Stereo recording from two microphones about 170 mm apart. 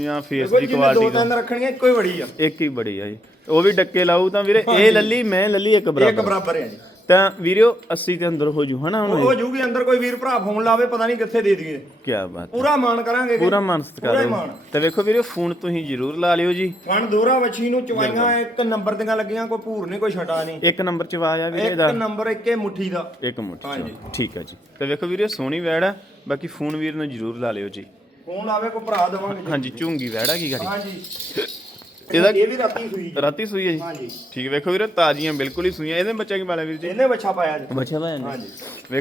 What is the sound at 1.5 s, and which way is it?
A man's voice, 5° left (ahead or behind).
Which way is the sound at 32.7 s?
10° left (ahead or behind).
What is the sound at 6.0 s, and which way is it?
A man's voice, centre (ahead or behind).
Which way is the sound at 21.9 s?
5° right (ahead or behind).